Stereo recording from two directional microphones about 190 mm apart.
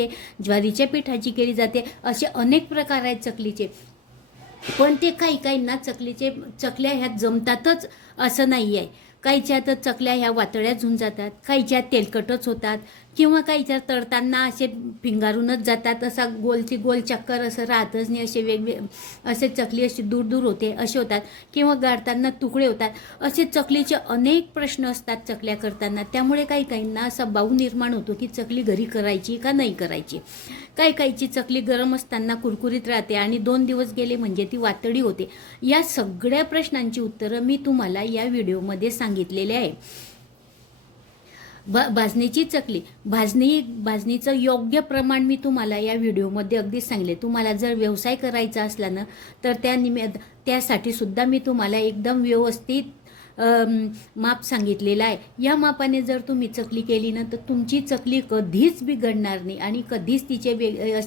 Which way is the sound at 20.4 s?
60° left (ahead or behind).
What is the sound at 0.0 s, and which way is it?
A woman's voice, 55° left (ahead or behind).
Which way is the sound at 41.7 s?
60° left (ahead or behind).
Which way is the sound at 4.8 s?
60° left (ahead or behind).